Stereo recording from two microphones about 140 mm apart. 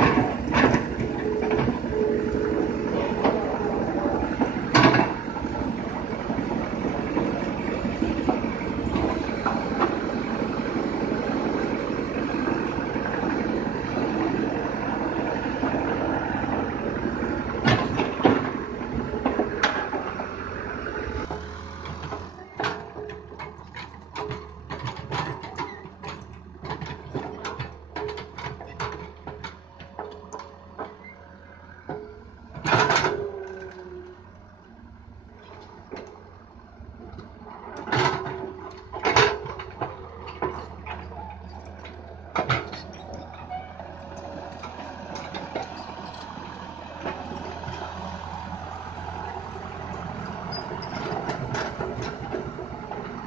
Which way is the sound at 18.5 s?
90° left.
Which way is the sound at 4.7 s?
15° left (ahead or behind).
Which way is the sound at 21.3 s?
30° left (ahead or behind).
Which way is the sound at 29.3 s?
20° left (ahead or behind).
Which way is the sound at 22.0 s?
20° left (ahead or behind).